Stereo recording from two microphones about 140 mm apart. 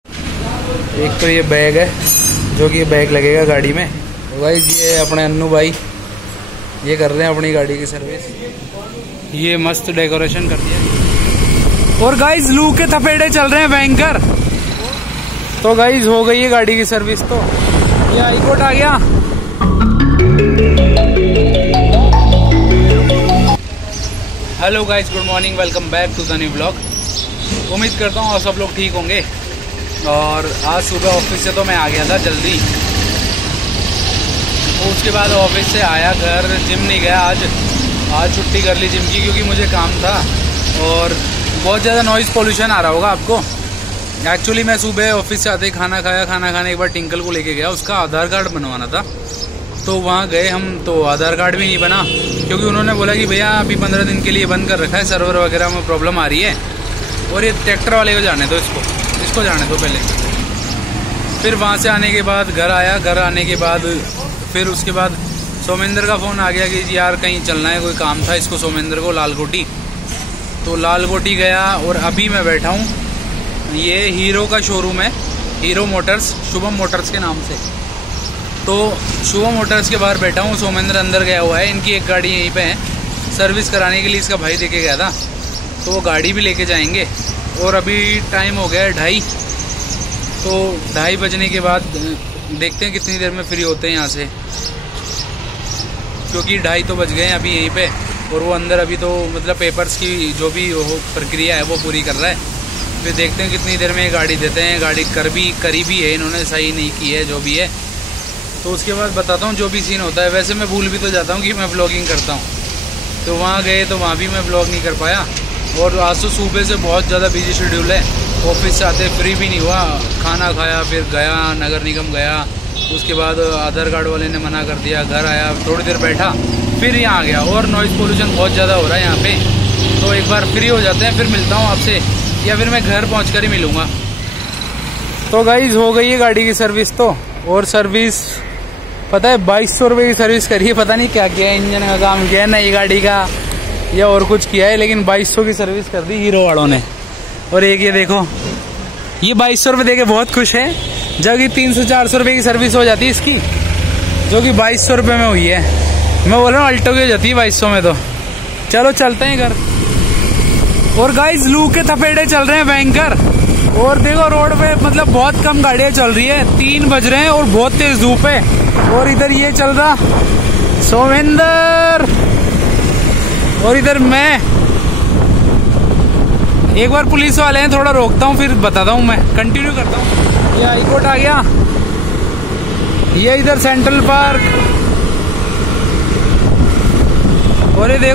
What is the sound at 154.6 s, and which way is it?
Speech, 15° left (ahead or behind).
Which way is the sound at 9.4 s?
10° left (ahead or behind).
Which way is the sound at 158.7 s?
15° left (ahead or behind).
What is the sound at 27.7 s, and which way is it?
Speech, 5° left (ahead or behind).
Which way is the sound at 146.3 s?
70° left (ahead or behind).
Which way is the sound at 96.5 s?
Centre (ahead or behind).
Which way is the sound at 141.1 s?
30° left (ahead or behind).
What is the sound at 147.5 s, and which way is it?
Speech, 15° left (ahead or behind).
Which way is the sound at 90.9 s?
Centre (ahead or behind).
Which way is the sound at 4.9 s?
10° right (ahead or behind).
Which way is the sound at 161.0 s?
15° right (ahead or behind).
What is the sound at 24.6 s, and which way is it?
Speech, 5° left (ahead or behind).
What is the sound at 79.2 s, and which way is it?
Speech, 5° right (ahead or behind).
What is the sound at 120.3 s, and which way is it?
Speech, centre (ahead or behind).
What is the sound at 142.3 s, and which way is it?
Speech, 15° left (ahead or behind).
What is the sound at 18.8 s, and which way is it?
Speech, 15° left (ahead or behind).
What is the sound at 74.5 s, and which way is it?
Speech, 15° left (ahead or behind).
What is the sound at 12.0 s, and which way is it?
Speech, 15° right (ahead or behind).